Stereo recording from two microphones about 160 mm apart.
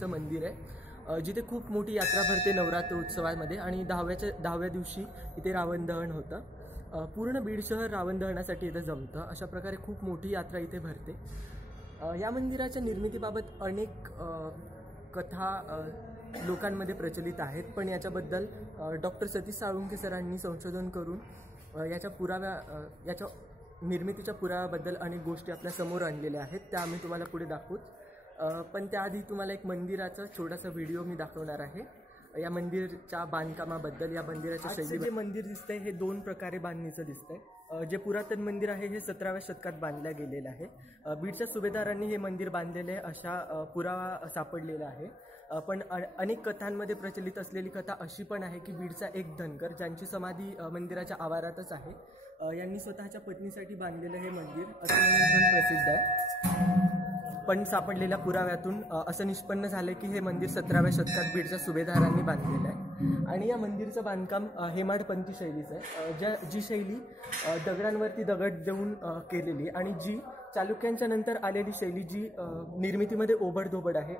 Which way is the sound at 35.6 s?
10° left (ahead or behind).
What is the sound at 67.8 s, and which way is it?
Speech, 10° left (ahead or behind).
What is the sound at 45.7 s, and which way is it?
A man's voice, 10° left (ahead or behind).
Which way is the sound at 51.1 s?
15° right (ahead or behind).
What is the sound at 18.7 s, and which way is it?
A woman's voice, 15° right (ahead or behind).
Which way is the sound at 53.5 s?
70° right (ahead or behind).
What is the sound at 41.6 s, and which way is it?
A man's voice, 10° left (ahead or behind).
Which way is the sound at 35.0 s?
20° left (ahead or behind).